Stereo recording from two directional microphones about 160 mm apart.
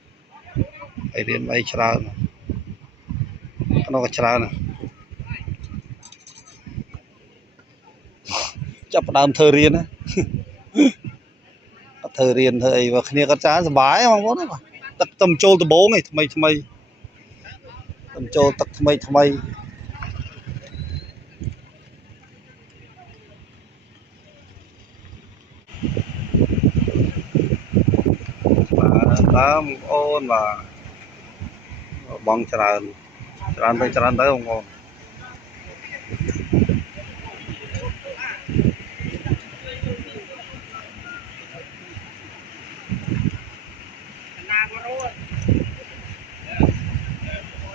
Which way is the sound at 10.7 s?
25° right (ahead or behind).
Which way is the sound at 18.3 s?
10° right (ahead or behind).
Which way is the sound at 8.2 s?
30° right (ahead or behind).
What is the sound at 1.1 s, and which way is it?
Speech, 30° right (ahead or behind).